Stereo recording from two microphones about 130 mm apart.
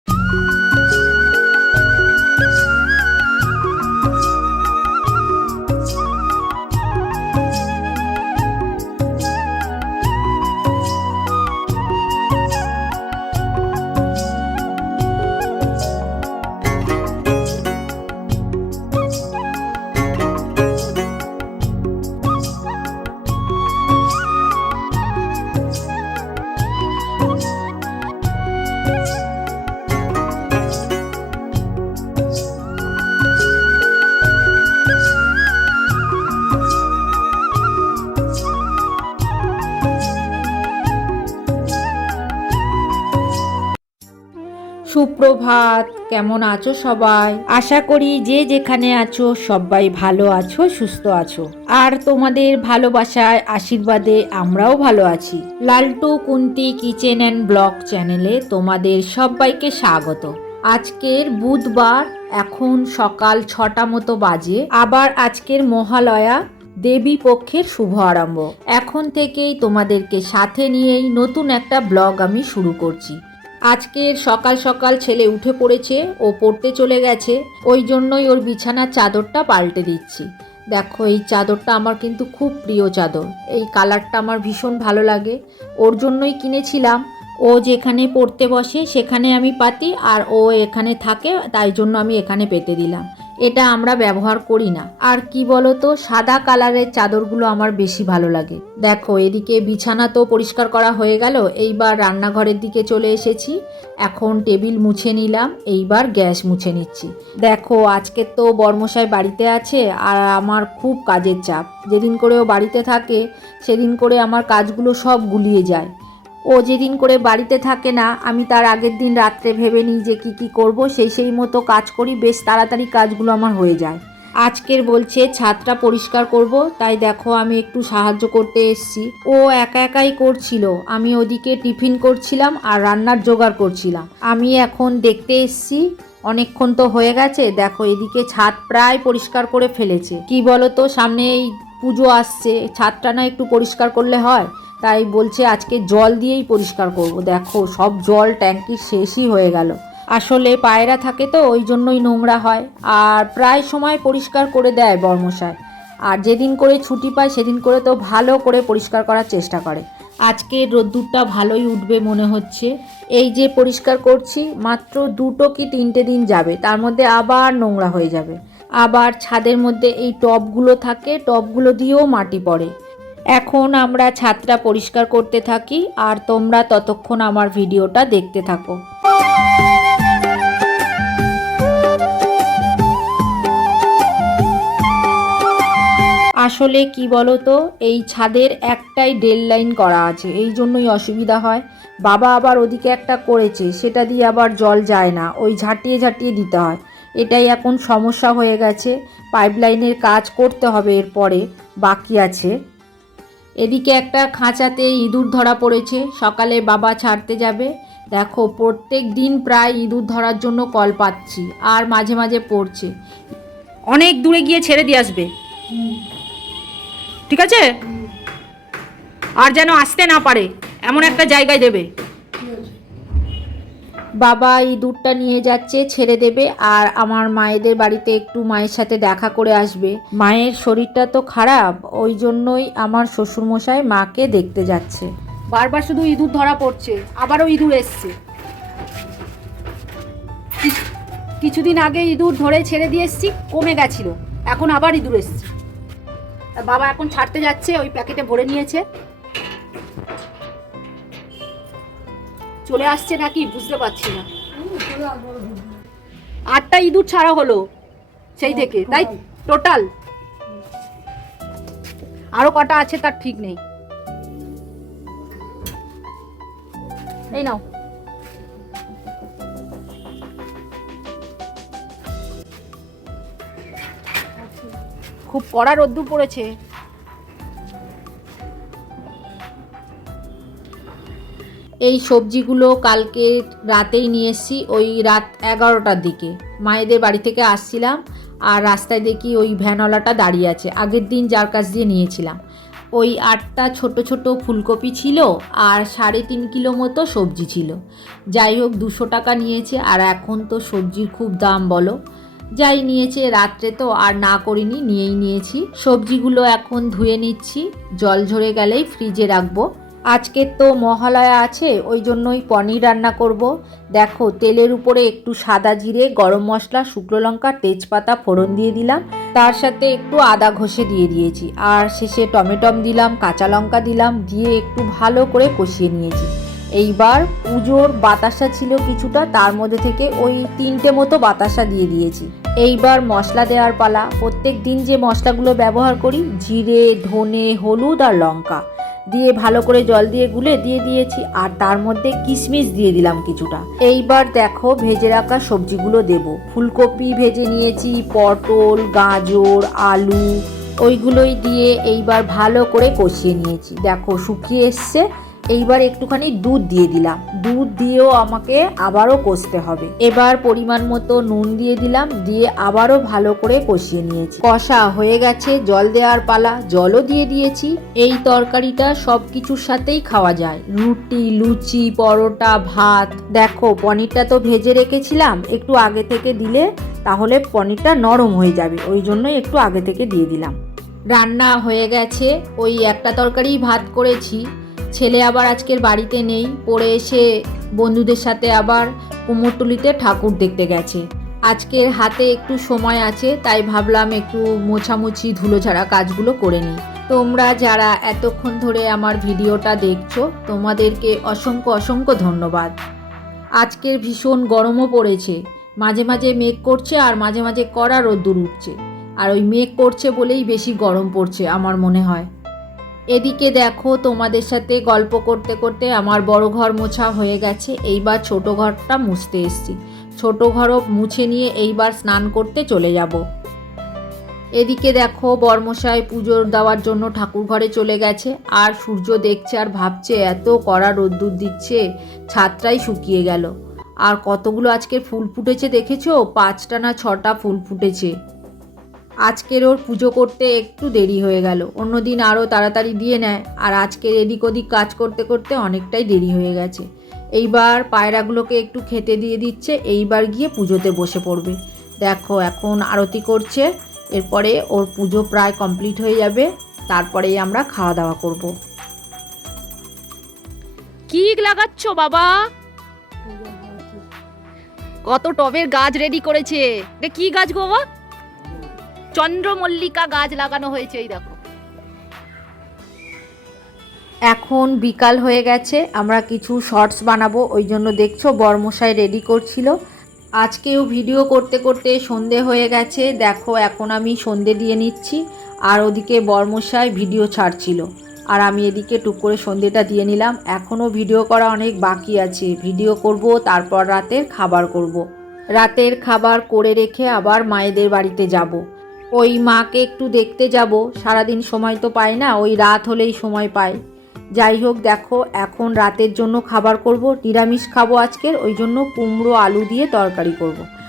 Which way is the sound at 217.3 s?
Centre (ahead or behind).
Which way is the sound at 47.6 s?
50° left (ahead or behind).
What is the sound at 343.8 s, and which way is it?
A woman's voice, 25° left (ahead or behind).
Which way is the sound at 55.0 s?
30° left (ahead or behind).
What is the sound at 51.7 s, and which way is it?
Speech, 50° left (ahead or behind).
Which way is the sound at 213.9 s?
5° right (ahead or behind).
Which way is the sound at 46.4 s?
35° left (ahead or behind).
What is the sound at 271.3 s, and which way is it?
Music, centre (ahead or behind).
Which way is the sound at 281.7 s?
35° left (ahead or behind).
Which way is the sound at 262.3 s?
Centre (ahead or behind).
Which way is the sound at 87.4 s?
45° left (ahead or behind).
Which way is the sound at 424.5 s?
30° left (ahead or behind).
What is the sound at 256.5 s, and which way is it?
A woman's voice, centre (ahead or behind).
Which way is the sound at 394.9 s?
30° left (ahead or behind).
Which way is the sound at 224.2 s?
30° left (ahead or behind).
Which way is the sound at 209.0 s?
30° left (ahead or behind).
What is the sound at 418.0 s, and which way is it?
Speech, 30° left (ahead or behind).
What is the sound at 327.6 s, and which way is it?
A woman's voice, 15° left (ahead or behind).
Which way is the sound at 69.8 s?
35° left (ahead or behind).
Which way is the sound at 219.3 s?
Centre (ahead or behind).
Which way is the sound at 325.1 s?
25° left (ahead or behind).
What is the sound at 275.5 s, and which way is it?
Speech, centre (ahead or behind).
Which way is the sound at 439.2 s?
25° left (ahead or behind).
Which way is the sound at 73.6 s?
40° left (ahead or behind).